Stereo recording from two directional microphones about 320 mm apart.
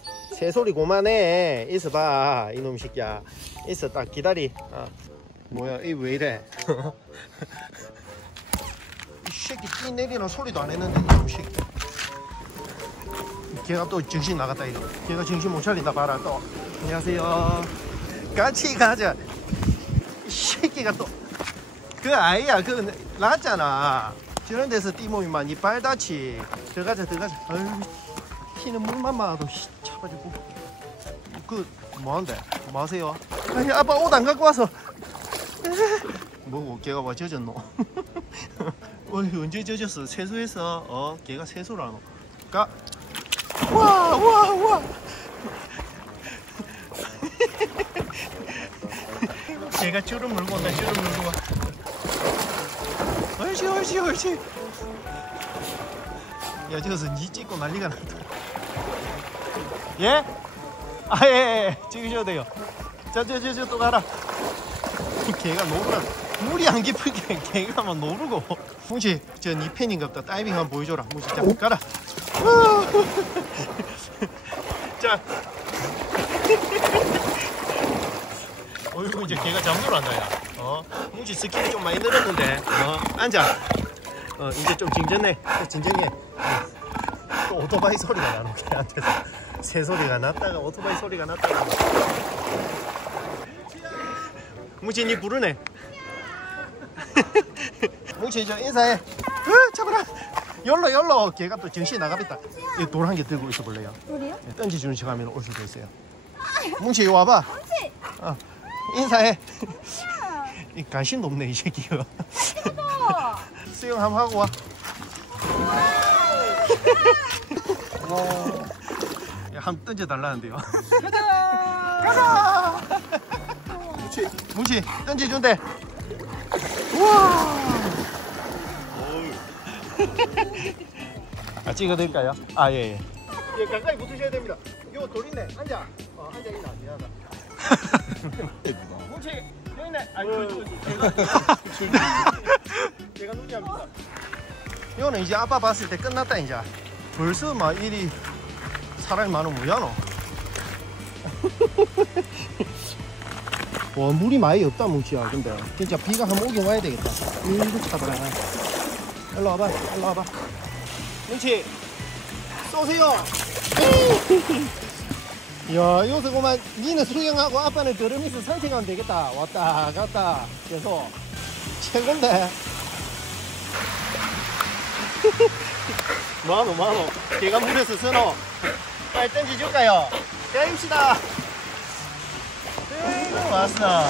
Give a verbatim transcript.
새소리 그만해. 있어봐 이놈 새끼야. 있어 딱 기다리. 어. 뭐야 이 왜 이래? 이 새끼 뛰 내리는 소리도 안 했는데 이놈 새끼. 걔가 또 정신 나갔다 이거. 걔가 정신 못 차린다 봐라 또. 안녕하세요. 같이 가자. 이 새끼가 또 그 아이야 그 나갔잖아. 저런 데서 띠몸이만 이 발다치. 들어가자 들어가자. 아유 피는 물만 마도 차가지고. 그 뭐한데? 뭐 하세요? 아니 아빠 옷 안 갖고 와서. 뭐고 걔가 뭐 젖었노? 언제 젖었어? 세수했어? 어 걔가 세수를 하노? 가. 와 와 와. 걔가 주름 물고 온다. 주름 물고 와. 옳지 옳지 옳지. 야 저기서 니 찍고 난리가 났다. 예? 아 예 예 찍으셔도 돼요. 자 저 저 저 또 가라. 걔가 노르라. 물이 안 깊을게 걔가 막 노르고. 뭉치 저 니 팬인갑다. 다이빙 한번 보여줘라. 뭉치 자 가라. 자 어이구 이제 걔가 잠수를 한다 야. 어 뭉치 스킬이 좀 많이 늘었는데. 어 앉아. 어 이제 좀 진정해. 진정해. 또 오토바이 소리가 나노 걔한테서. 새 소리가 났다가 오토바이 소리가 났다가. 뭉치 니 부르네. 뭉치 저 인사해. 으 잡아라. 열로 열로. 걔가 또 정신이 나가겠다. 이 돌 한 개 들고 있어 볼래요? 돌이요? 네, 던져주는 척 하면 올 수도 있어요. 뭉치 이거 와봐. 뭉치. 어 인사해. 이 관심도 없네 이 새끼가. 수영 한번 하고 와. 한번 던져달라는데요. 가자. 뭉치 뭉치 던져준대. 우와. 아 찍어드릴까요? 아 예예. 예, 가까이 붙으셔야 됩니다. 요 돌 있네. 앉아. 어 앉아 있나 미안하다. 뭉치 여기 있네. 아이고 제가 제가 눈이 안 비다. 요는 이제 아빠 봤을 때 끝났다 이제. 벌써 막 이리 사람이 많으면 뭐야노? 와 물이 많이 없다 뭉치야. 근데 진짜 비가 한번 오긴 와야 되겠다. 이거 차더라. 일로 와봐 일로 와봐. 뭉치 쏘세요. 이야 여기서 그만 니는 수영하고 아빠는 드럼에서 산책하면 되겠다. 왔다 갔다 계속 최고인데. 뭐하노 뭐하노. 걔가 물에서 서노. 빨리 던져줄까요? 가입시다. 왔어.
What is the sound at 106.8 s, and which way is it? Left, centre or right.
Speech, centre.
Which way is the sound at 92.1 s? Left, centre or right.
Centre.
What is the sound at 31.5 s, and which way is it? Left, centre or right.
Speech, centre.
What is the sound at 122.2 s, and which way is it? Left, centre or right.
Music, centre.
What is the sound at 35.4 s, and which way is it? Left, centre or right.
Splash, centre.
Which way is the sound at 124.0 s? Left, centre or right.
Centre.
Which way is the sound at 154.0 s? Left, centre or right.
Centre.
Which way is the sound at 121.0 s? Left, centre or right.
Centre.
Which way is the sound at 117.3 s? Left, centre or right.
Centre.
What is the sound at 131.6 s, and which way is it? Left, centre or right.
Speech, centre.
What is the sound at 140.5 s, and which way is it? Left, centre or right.
Speech, centre.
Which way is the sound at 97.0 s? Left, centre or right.
Centre.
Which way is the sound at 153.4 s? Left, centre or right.
Centre.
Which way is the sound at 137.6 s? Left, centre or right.
Centre.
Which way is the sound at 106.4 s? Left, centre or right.
Centre.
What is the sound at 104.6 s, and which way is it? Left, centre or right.
Speech, centre.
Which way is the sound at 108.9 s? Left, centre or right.
Centre.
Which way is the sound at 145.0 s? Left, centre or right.
Centre.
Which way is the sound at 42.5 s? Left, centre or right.
Centre.